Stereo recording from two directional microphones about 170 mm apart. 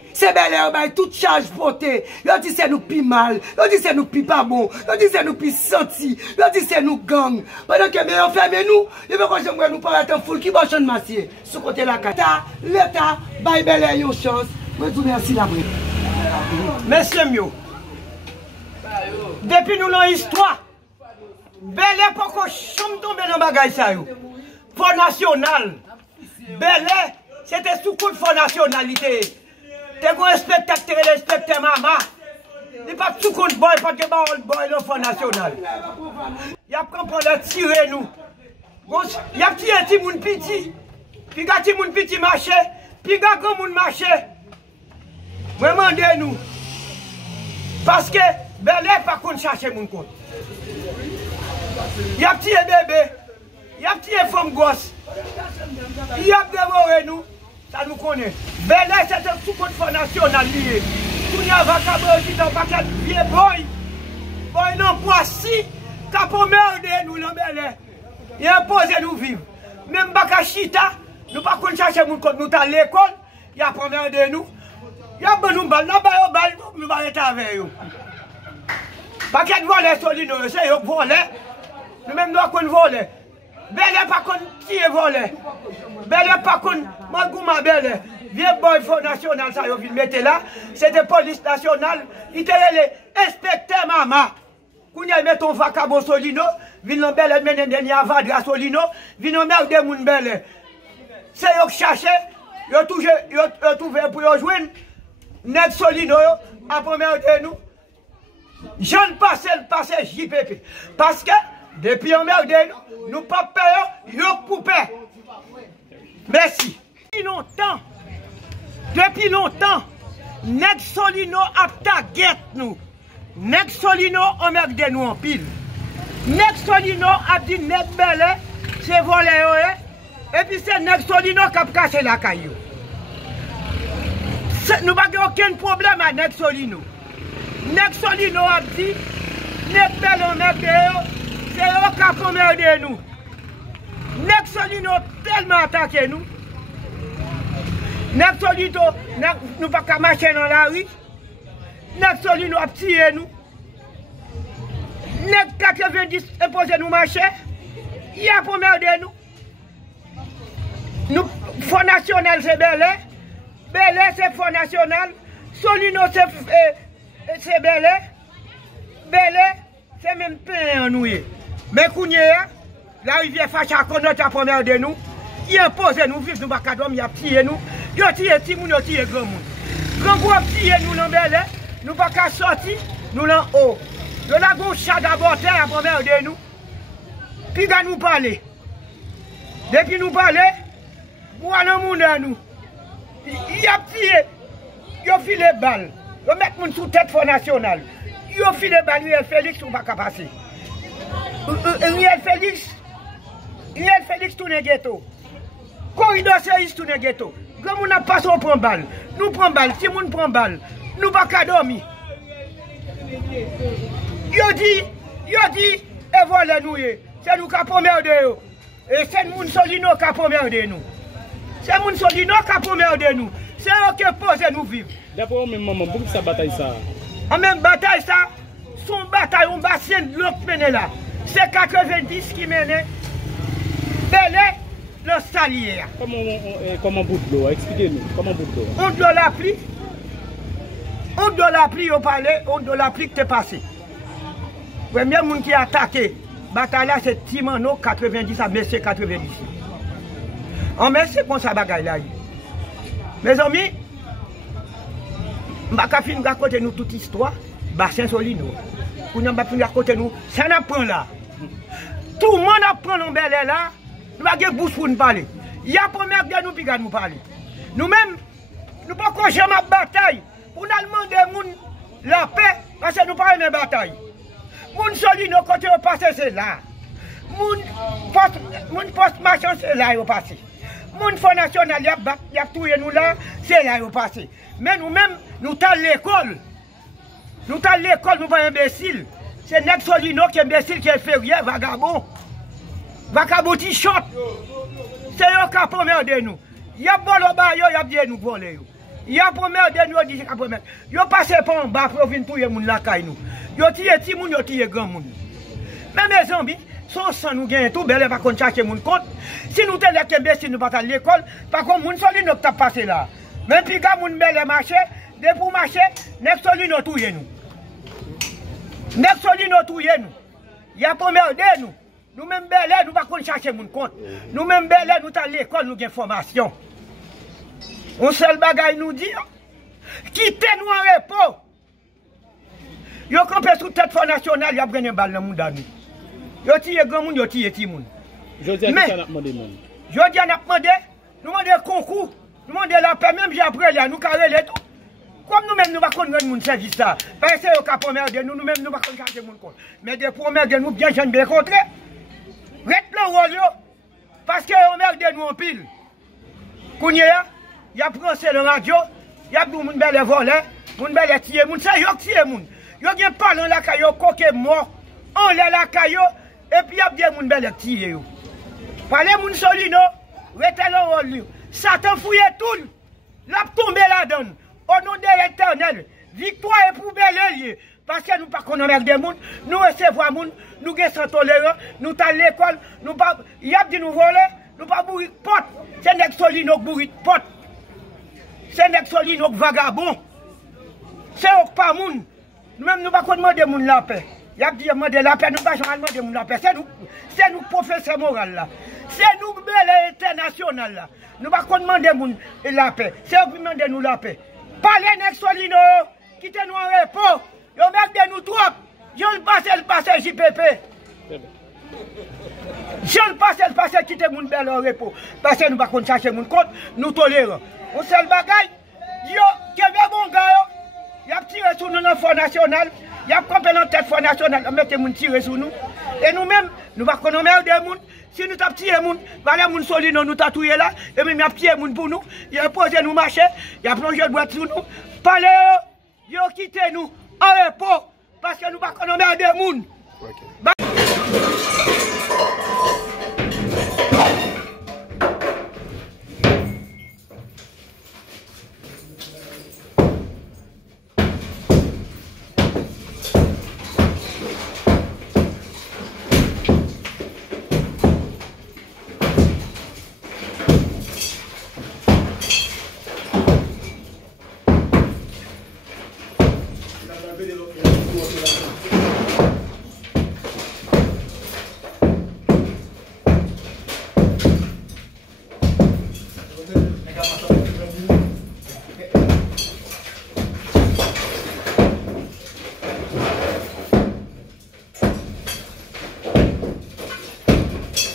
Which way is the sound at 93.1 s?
15° right (ahead or behind).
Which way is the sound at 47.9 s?
15° right (ahead or behind).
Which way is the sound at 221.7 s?
5° right (ahead or behind).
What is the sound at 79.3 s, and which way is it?
A man's voice, 10° right (ahead or behind).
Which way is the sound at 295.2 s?
10° right (ahead or behind).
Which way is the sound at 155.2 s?
10° right (ahead or behind).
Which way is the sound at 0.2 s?
10° right (ahead or behind).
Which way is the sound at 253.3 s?
10° right (ahead or behind).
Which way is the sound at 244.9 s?
10° right (ahead or behind).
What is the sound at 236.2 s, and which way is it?
Speech, 45° left (ahead or behind).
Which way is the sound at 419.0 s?
5° right (ahead or behind).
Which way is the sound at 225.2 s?
45° left (ahead or behind).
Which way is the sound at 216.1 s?
10° right (ahead or behind).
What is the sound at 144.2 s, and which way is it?
A man's voice, 15° right (ahead or behind).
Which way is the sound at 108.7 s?
10° right (ahead or behind).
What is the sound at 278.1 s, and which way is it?
A man's voice, 5° right (ahead or behind).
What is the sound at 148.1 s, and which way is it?
A man's voice, 10° right (ahead or behind).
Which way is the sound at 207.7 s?
5° right (ahead or behind).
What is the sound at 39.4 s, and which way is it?
A man's voice, 10° right (ahead or behind).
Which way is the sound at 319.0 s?
5° right (ahead or behind).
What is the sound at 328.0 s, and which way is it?
A man's voice, 10° right (ahead or behind).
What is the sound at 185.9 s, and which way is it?
A man's voice, 10° right (ahead or behind).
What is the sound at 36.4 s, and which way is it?
A man's voice, 15° right (ahead or behind).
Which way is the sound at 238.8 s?
10° right (ahead or behind).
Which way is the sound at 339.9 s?
5° right (ahead or behind).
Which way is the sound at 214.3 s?
Centre (ahead or behind).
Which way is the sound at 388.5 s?
10° right (ahead or behind).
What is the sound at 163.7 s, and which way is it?
A man's voice, 10° right (ahead or behind).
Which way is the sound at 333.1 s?
5° right (ahead or behind).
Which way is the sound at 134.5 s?
10° right (ahead or behind).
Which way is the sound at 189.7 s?
5° right (ahead or behind).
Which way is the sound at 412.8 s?
10° right (ahead or behind).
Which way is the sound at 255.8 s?
10° right (ahead or behind).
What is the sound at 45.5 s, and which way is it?
A man's voice, 10° right (ahead or behind).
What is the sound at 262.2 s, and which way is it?
A man's voice, 5° right (ahead or behind).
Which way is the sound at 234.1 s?
10° right (ahead or behind).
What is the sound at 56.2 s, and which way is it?
A man's voice, 15° right (ahead or behind).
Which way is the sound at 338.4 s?
50° left (ahead or behind).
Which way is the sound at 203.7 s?
10° right (ahead or behind).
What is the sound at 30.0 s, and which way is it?
A man's voice, 10° right (ahead or behind).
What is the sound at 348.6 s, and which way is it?
A man's voice, 5° right (ahead or behind).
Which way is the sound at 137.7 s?
10° right (ahead or behind).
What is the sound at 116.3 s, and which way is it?
Slap, 10° right (ahead or behind).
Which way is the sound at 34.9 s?
15° right (ahead or behind).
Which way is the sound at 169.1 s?
10° right (ahead or behind).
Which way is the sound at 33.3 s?
Centre (ahead or behind).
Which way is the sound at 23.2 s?
10° right (ahead or behind).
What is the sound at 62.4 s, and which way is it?
A man's voice, 5° right (ahead or behind).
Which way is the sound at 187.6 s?
10° right (ahead or behind).